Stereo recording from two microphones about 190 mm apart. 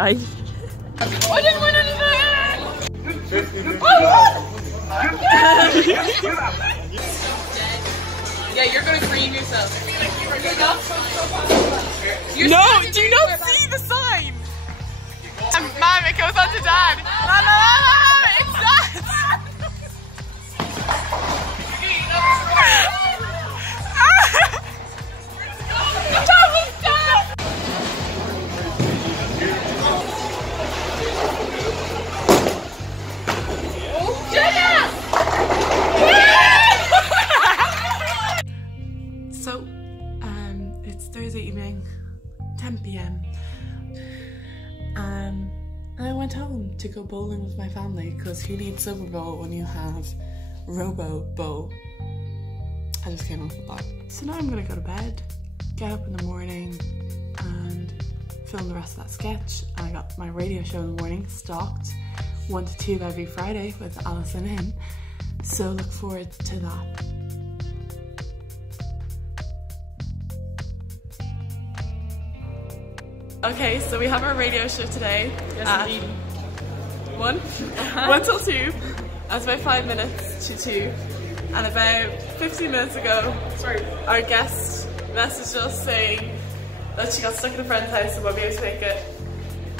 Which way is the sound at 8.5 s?
60° left (ahead or behind).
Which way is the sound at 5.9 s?
Centre (ahead or behind).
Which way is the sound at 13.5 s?
15° right (ahead or behind).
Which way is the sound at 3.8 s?
15° left (ahead or behind).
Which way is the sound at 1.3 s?
5° left (ahead or behind).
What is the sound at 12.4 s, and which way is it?
A woman's voice, 40° right (ahead or behind).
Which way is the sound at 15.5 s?
5° right (ahead or behind).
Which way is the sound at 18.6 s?
20° right (ahead or behind).